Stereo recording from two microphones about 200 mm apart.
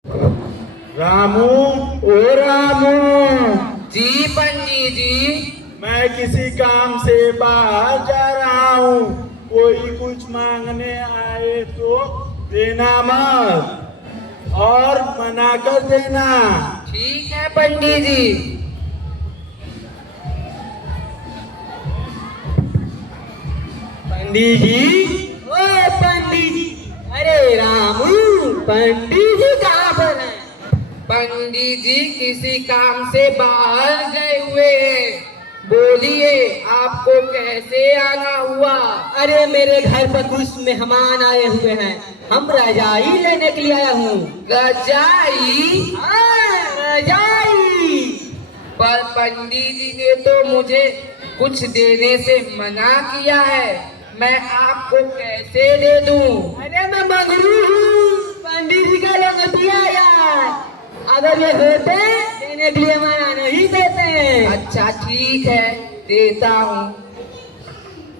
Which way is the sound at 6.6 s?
60° left (ahead or behind).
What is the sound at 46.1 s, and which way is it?
Baby cry, 60° left (ahead or behind).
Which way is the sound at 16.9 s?
60° left (ahead or behind).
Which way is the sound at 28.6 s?
60° left (ahead or behind).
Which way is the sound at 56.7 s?
65° left (ahead or behind).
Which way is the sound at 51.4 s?
60° left (ahead or behind).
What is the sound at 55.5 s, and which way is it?
A man's voice, 60° left (ahead or behind).